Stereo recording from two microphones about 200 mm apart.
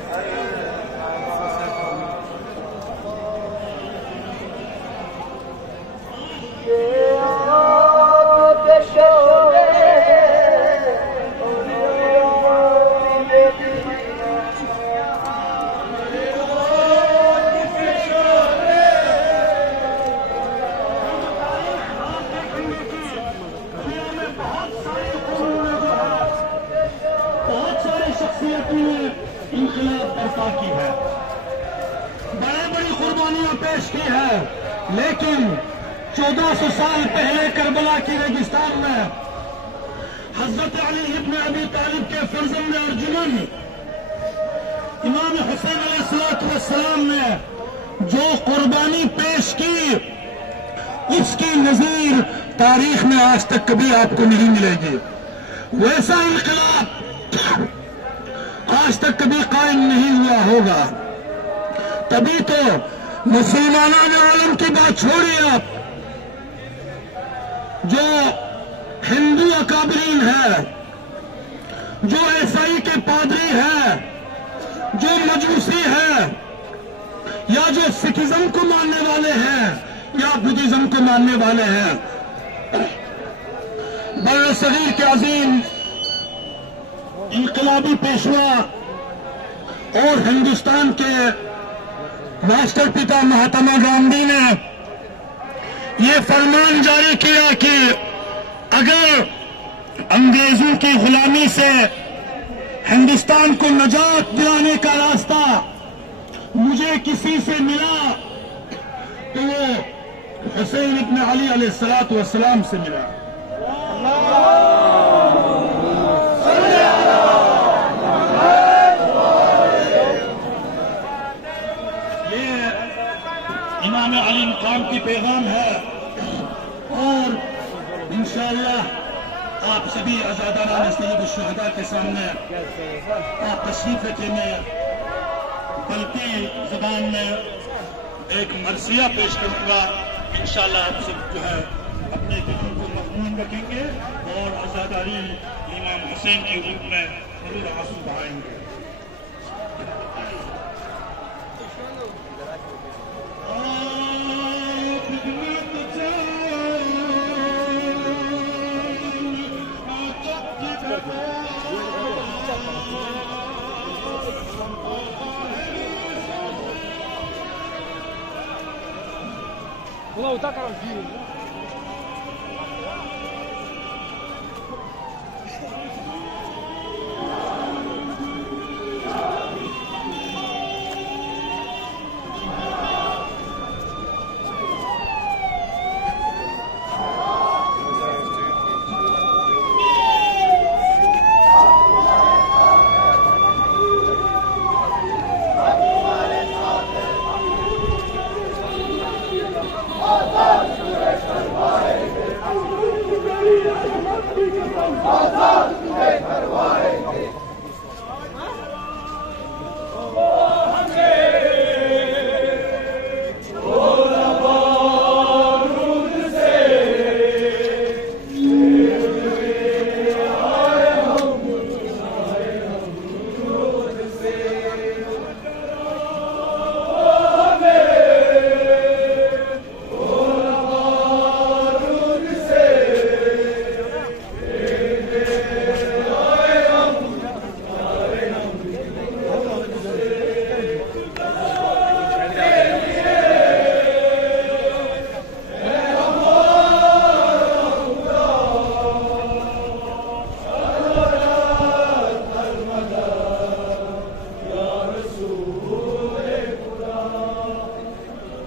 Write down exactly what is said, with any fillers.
की है, बड़े बड़ी कुर्बानियां पेश की है, लेकिन चौदह सौ साल पहले करबला की रेगिस्तान में हजरत अली इब्न अबी तालिब के फर्जंद अर्जुमन इमाम हुसैन अलैहिस्सलाम ने जो कुर्बानी पेश की, उसकी नजीर तारीख में आज तक कभी आपको नहीं मिलेगी। वैसा इनकलाब आज तक कभी कायम नहीं हुआ होगा। तभी तो मुसलमानों ने आलम की बात छोड़ी, आप जो हिंदू अकाबरीन है, जो ईसाई के पादरी है, जो मजूसी है, या जो सिखिज्म को मानने वाले हैं या बुद्धिज्म को मानने वाले हैं, बड़े सगीर के अजीम इनकलाबी पेशवा और हिंदुस्तान के राष्ट्र पिता महात्मा गांधी ने ये फरमान जारी किया कि अगर अंग्रेजों की गुलामी से हिंदुस्तान को निजात दिलाने का रास्ता मुझे किसी से मिला तो वो हुसैन इब्न अली अलैहिस्सलातु वस्सलाम से मिला। इमाम अली मकाम की पैगाम है और इंशाअल्लाह आप सभी आजादाना नस्लीब शुहदा के सामने आप तशरीफ रखे में बल्कि जुबान में एक मरसिया पेश करूंगा। इंशाअल्लाह आप सब जो है अपने दिलों को मखमून रखेंगे और आजादारी इमाम हुसैन की रूप में जरूर आंसू बहाएंगे। Ulan utak karam gini.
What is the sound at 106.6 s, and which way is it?
A man's voice, 35° right (ahead or behind).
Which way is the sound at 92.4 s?
50° right (ahead or behind).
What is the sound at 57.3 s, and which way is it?
Music, 60° right (ahead or behind).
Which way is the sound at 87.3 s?
35° right (ahead or behind).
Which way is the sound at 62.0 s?
55° right (ahead or behind).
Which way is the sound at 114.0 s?
35° right (ahead or behind).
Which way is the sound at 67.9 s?
60° right (ahead or behind).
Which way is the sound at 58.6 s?
60° right (ahead or behind).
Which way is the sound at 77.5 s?
55° right (ahead or behind).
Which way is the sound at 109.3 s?
60° right (ahead or behind).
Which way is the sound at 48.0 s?
45° right (ahead or behind).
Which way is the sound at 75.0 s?
55° right (ahead or behind).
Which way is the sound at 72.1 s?
65° right (ahead or behind).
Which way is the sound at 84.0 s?
55° right (ahead or behind).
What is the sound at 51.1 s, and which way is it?
A man's voice, 40° right (ahead or behind).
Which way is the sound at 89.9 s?
60° right (ahead or behind).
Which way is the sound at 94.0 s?
45° right (ahead or behind).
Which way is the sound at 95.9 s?
55° right (ahead or behind).